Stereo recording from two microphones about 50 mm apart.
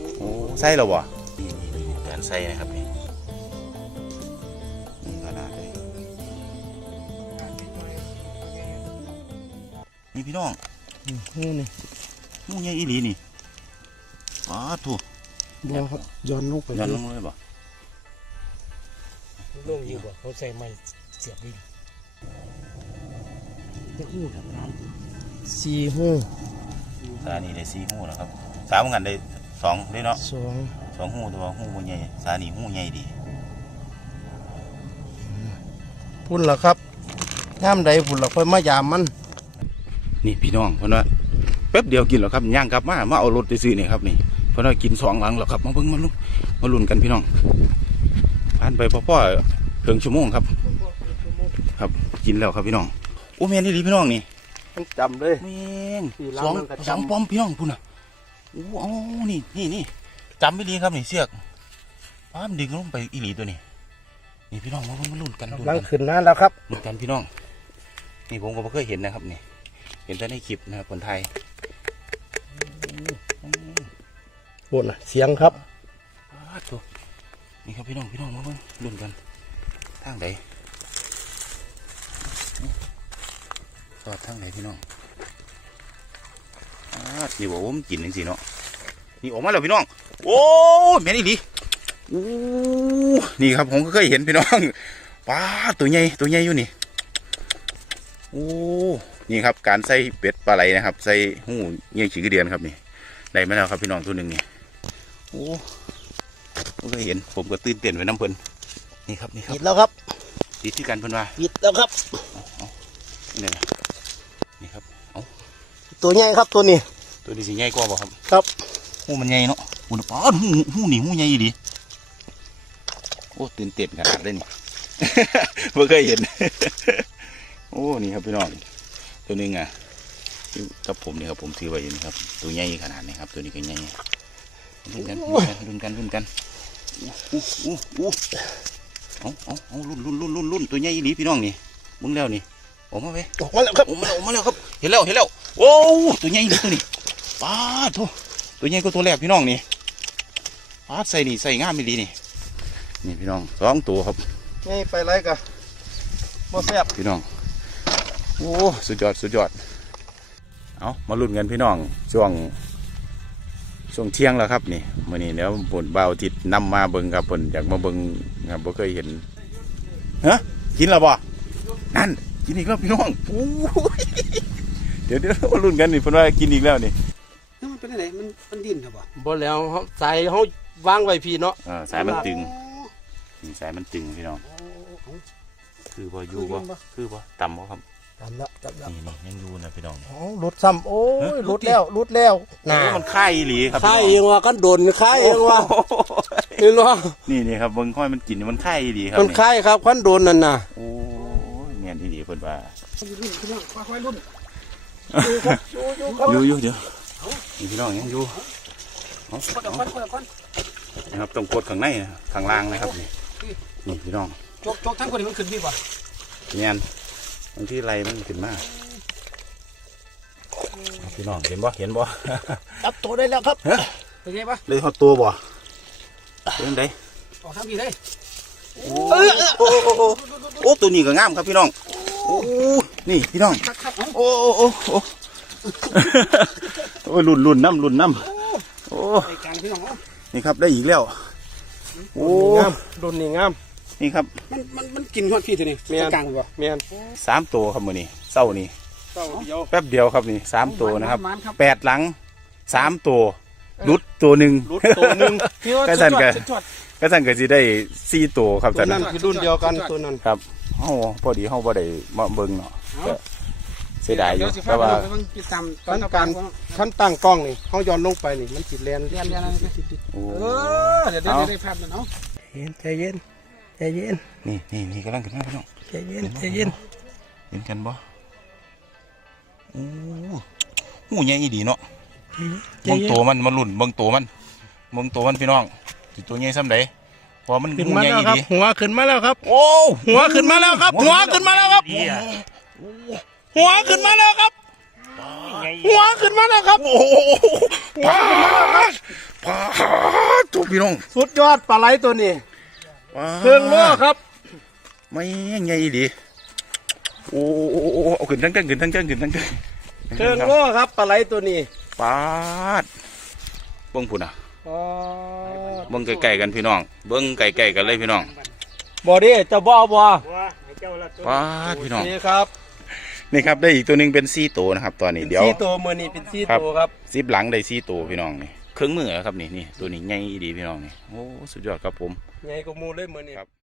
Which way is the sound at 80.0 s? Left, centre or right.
Left.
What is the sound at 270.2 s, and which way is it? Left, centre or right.
Speech, right.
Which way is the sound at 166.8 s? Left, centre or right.
Centre.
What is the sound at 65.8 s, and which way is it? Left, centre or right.
A man's voice, left.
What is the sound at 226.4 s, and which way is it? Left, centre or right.
Speech, centre.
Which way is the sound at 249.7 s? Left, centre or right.
Centre.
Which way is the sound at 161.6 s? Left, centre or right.
Right.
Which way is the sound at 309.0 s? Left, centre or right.
Centre.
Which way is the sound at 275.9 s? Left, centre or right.
Left.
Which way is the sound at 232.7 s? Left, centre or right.
Right.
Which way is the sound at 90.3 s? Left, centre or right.
Centre.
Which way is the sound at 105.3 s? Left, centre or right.
Left.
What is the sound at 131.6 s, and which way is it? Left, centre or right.
Speech, centre.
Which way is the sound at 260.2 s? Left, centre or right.
Right.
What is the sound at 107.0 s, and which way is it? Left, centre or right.
Speech, left.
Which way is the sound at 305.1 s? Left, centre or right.
Centre.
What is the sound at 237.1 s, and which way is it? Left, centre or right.
Speech, right.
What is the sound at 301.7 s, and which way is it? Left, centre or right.
Speech, right.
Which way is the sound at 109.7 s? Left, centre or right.
Centre.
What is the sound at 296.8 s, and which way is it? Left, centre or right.
Speech, centre.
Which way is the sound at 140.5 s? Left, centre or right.
Left.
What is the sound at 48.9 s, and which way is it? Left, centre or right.
Speech, left.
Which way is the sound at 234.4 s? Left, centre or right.
Left.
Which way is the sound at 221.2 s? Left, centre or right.
Right.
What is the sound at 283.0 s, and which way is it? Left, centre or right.
Speech, right.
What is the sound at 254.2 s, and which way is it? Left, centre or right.
Speech, right.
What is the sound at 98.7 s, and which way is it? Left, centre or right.
Speech, centre.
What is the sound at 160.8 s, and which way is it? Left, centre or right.
Speech, centre.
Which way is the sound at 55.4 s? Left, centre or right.
Centre.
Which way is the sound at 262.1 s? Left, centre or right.
Right.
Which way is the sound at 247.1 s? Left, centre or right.
Centre.